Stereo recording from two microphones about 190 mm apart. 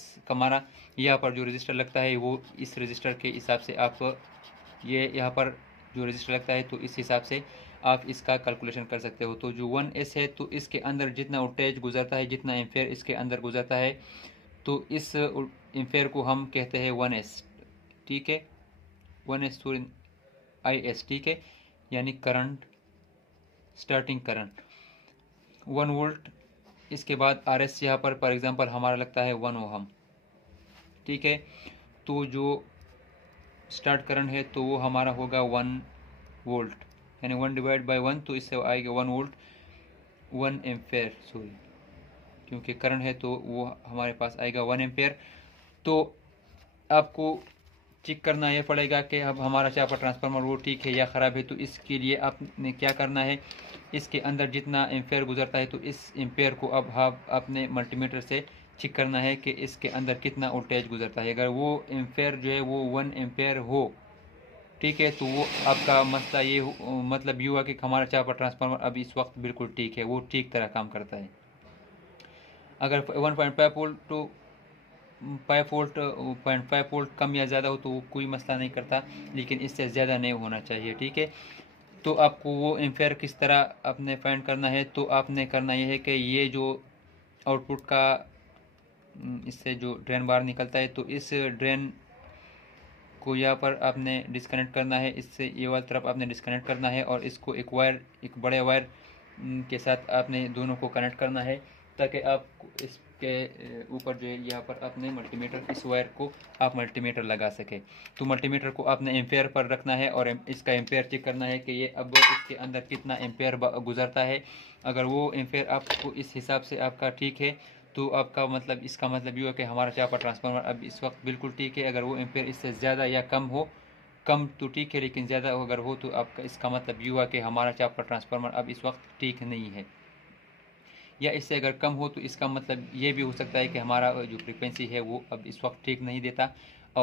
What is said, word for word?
कमाना। यहाँ पर जो रजिस्टर लगता है वो इस रजिस्टर के हिसाब से आप ये यहाँ पर जो रजिस्टर लगता है तो इस हिसाब से आप इसका कैलकुलेशन कर सकते हो। तो जो वन एस है तो इसके अंदर जितना वोल्टेज गुजरता है, जितना एम्पेयर इसके अंदर गुजरता है, तो इस एम्पेयर को हम कहते हैं वन एस, ठीक है, one S to I S, ठीक है, यानी current, starting current one volt. इसके बाद आर एस यहाँ पर फॉर एग्जांपल हमारा लगता है वन ओहम, ठीक है, तो जो स्टार्ट करंट है तो वो हमारा होगा वन वोल्ट, यानी वन डिवाइड बाय वन, तो इससे आएगा one volt one ampere, sorry क्योंकि करंट है तो वो हमारे पास आएगा वन एम्पेयर। तो आपको चेक करना ये पड़ेगा कि अब हमारा चाहे पर ट्रांसफार्मर वो ठीक है या ख़राब है। तो इसके लिए आपने क्या करना है, इसके अंदर जितना एम्पेयर गुजरता है तो इस एम्पेयर को अब आप अपने मल्टीमीटर से चेक करना है कि इसके अंदर कितना वोल्टेज गुजरता है। अगर वो एम्पेयर जो है वो वन एम्पेयर हो, ठीक है, तो वो आपका मसला ये मतलब ये हुआ कि हमारा चाहे पर ट्रांसफार्मर अब इस वक्त बिल्कुल ठीक है, वो ठीक तरह काम करता है। अगर one point five volt to five volt point five volt कम या ज़्यादा हो तो वो कोई मसला नहीं करता, लेकिन इससे ज़्यादा नहीं होना चाहिए, ठीक है। तो आपको वो एम्पेयर किस तरह आपने फाइंड करना है, तो आपने करना ये है कि ये जो आउटपुट का इससे जो ड्रेन बार निकलता है तो इस ड्रेन को यहाँ पर आपने डिस्कनेक्ट करना है, इससे ये वाली तरफ आपने डिस्कनेक्ट करना है और इसको एक वायर, एक बड़े वायर के साथ आपने दोनों को कनेक्ट करना है, ताकि आप इसके ऊपर जो है यहाँ पर आपने मल्टीमीटर, इस वायर को आप मल्टीमीटर लगा सके। तो मल्टीमीटर को आपने एम्पेयर पर रखना है और इसका एम्पेयर चेक करना है कि ये अब इसके अंदर कितना एम्पेयर गुजरता है। अगर वो एम्पेयर आपको इस हिसाब से आपका ठीक है तो आपका मतलब इसका मतलब ये है कि हमारा चाहे पर ट्रांसफार्मर अब इस वक्त बिल्कुल ठीक है। अगर वो एम्पेयर इससे ज़्यादा या कम हो, कम तो ठीक है, लेकिन ज़्यादा अगर हो तो आपका इसका मतलब ये हुआ कि हमारा चाहे पर ट्रांसफार्मर अब इस वक्त ठीक नहीं है। या इससे अगर कम हो तो इसका मतलब ये भी हो सकता है कि हमारा जो फ्रीक्वेंसी है वो अब इस वक्त ठीक नहीं देता।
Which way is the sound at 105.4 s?
30° left (ahead or behind).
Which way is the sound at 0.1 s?
35° left (ahead or behind).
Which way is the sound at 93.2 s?
35° left (ahead or behind).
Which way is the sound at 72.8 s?
35° left (ahead or behind).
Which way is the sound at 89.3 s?
35° left (ahead or behind).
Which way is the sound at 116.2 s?
30° left (ahead or behind).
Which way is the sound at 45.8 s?
30° left (ahead or behind).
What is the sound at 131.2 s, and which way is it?
Speech, 35° left (ahead or behind).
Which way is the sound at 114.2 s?
35° left (ahead or behind).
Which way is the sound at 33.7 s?
35° left (ahead or behind).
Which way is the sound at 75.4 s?
30° left (ahead or behind).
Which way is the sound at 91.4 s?
40° left (ahead or behind).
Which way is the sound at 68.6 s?
30° left (ahead or behind).